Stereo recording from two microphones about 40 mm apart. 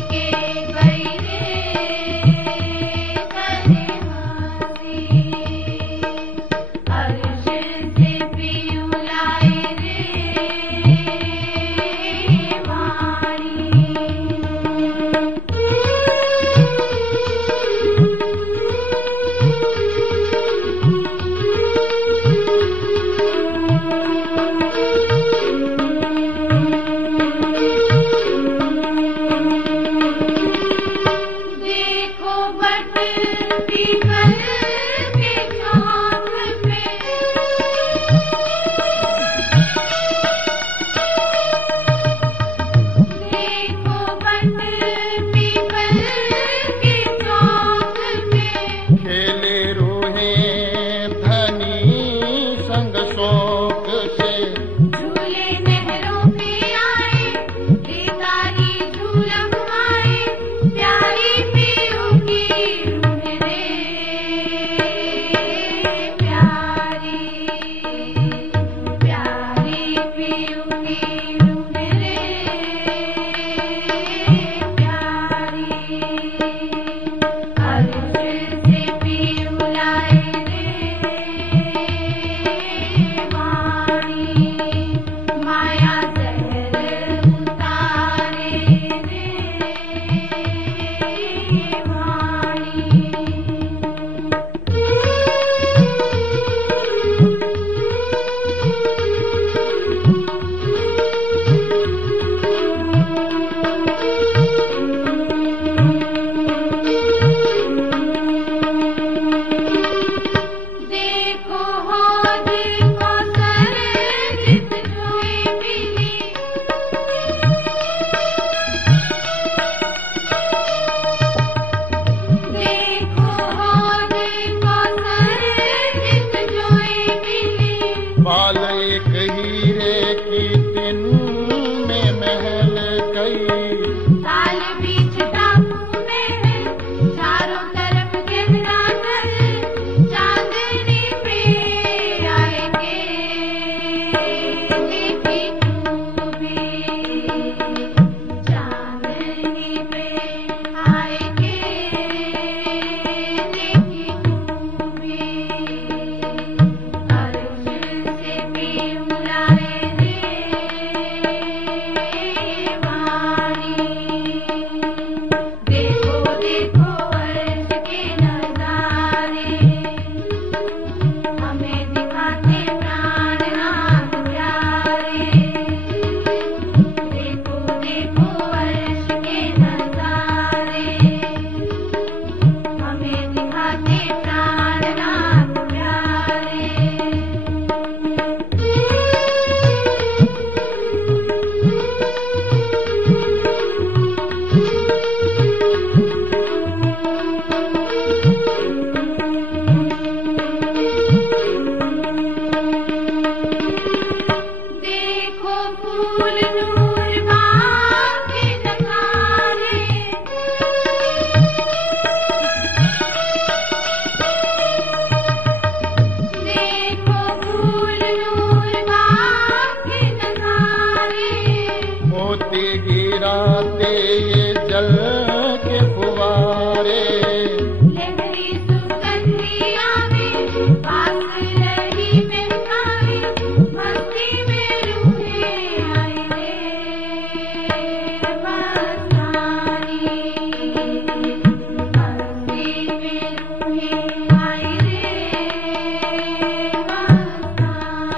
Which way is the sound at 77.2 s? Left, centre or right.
Left.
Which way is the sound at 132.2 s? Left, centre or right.
Left.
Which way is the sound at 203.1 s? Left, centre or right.
Left.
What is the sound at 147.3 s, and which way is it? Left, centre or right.
Music, left.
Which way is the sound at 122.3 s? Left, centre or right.
Left.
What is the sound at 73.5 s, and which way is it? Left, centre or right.
Music, left.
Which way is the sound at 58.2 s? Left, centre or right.
Left.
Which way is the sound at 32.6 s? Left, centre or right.
Left.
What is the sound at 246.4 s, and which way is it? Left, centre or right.
Music, left.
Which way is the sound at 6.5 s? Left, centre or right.
Left.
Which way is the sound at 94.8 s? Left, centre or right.
Left.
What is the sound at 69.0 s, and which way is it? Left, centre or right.
Music, left.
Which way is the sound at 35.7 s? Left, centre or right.
Left.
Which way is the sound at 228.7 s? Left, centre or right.
Left.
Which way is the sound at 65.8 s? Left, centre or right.
Left.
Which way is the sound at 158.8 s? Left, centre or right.
Left.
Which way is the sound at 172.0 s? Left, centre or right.
Left.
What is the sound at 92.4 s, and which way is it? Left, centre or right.
Music, left.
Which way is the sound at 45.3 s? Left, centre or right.
Left.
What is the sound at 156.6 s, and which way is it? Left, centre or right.
Music, left.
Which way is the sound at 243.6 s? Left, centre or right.
Left.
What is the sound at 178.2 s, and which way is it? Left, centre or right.
Music, left.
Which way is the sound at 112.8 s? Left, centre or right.
Left.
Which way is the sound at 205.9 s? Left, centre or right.
Left.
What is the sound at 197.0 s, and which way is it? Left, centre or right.
Music, left.